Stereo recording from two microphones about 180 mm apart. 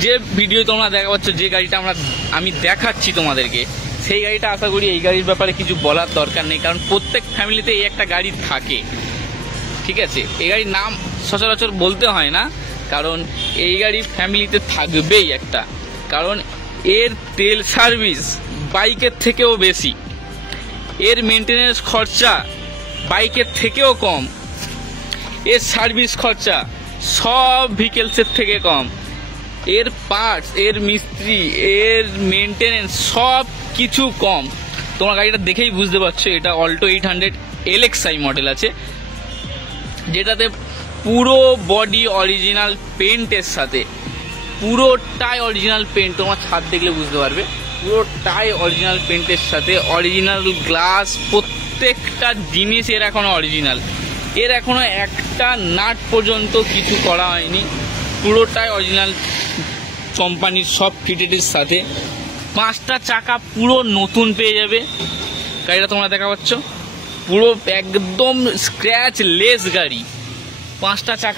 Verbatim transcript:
যে ভিডিও তোমরা দেখা পাচ্ছ, যে গাড়িটা আমরা আমি দেখাচ্ছি তোমাদেরকে, সেই গাড়িটা আশা করি এই গাড়ির ব্যাপারে কিছু বলার দরকার নেই, কারণ প্রত্যেক ফ্যামিলিতে এই একটা গাড়ি থাকে। ঠিক আছে, এই গাড়ির নাম সচরাচর বলতে হয় না, কারণ এই গাড়ি ফ্যামিলিতে থাকবেই একটা, কারণ এর তেল সার্ভিস বাইকের থেকেও বেশি, এর মেনটেনেন্স খরচা বাইকের থেকেও কম, এর সার্ভিস খরচা সব ভেহিকেলসের থেকে কম, এর পার্টস, এর মিস্ত্রি, এর মেনটেনেন্স সব কিছু কম। তোমার গাড়িটা দেখেই বুঝতে পারছো এটা Alto eight hundred L X I model আছে, যেটাতে পুরো বডি অরিজিনাল পেন্টের সাথে, পুরোটাই অরিজিনাল পেন্ট, তোমার ছাদ দেখলে বুঝতে পারবে, পুরোটাই অরিজিনাল পেন্টের সাথে অরিজিনাল গ্লাস, প্রত্যেকটা জিনিস এর এখনো অরিজিনাল, এর এখনো একটা নাট পর্যন্ত কিছু করা হয়নি, পুরোটাই অরিজিনাল কোম্পানির সব ফিটেডের সাথে। পাঁচটা চাকা পুরো নতুন পেয়ে যাবে, গাড়িটা তোমরা দেখা পাচ্ছ পুরো একদম স্ক্র্যাচ লেস গাড়ি, পাঁচটা চাকা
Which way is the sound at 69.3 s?
5° left (ahead or behind).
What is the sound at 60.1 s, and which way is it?
A man's voice, 40° left (ahead or behind).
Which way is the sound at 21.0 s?
20° left (ahead or behind).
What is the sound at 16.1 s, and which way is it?
A man's voice, 20° left (ahead or behind).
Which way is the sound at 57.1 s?
15° left (ahead or behind).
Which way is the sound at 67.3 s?
5° left (ahead or behind).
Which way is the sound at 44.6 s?
Centre (ahead or behind).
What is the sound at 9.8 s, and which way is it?
A man's voice, centre (ahead or behind).